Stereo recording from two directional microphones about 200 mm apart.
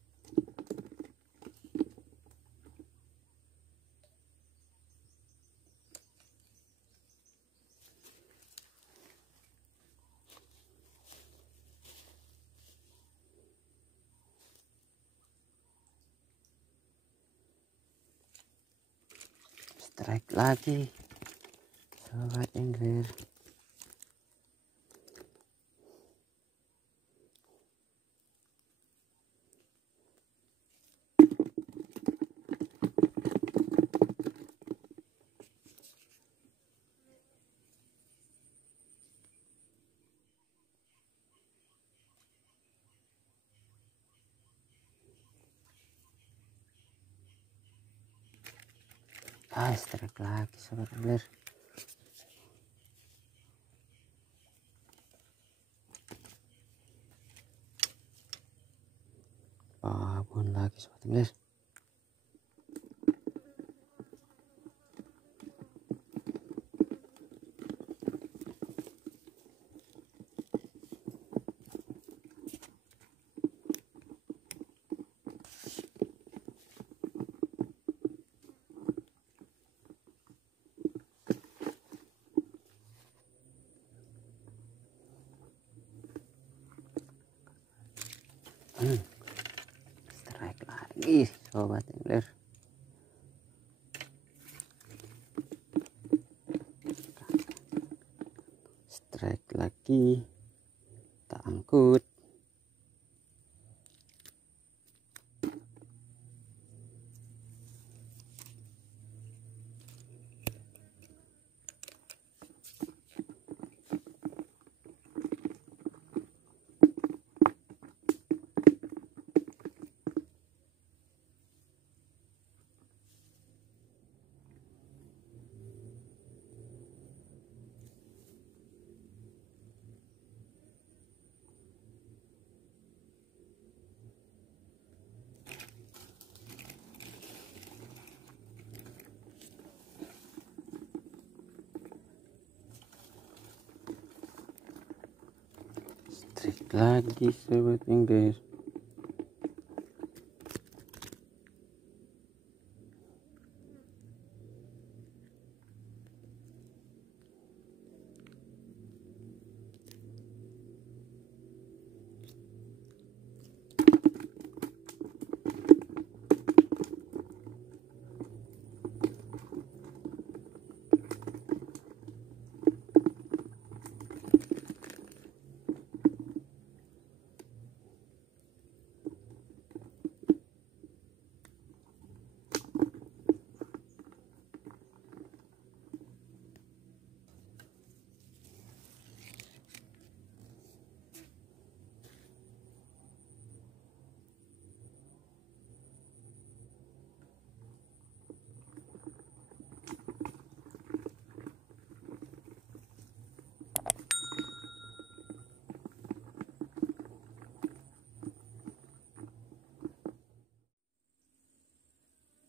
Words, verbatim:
Strike lagi sobat angler. Ah, strike lagi sobat angler. Babon lagi sobat angler. Hmm. Strike lagi sobat angler. Strike lagi, tak angkut. Strike lagi sobat angler.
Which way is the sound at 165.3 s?
50° right (ahead or behind).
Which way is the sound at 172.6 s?
45° right (ahead or behind).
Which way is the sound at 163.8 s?
50° right (ahead or behind).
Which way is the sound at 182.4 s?
45° right (ahead or behind).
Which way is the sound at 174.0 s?
45° right (ahead or behind).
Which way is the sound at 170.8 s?
50° right (ahead or behind).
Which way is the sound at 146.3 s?
Centre (ahead or behind).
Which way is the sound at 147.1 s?
10° left (ahead or behind).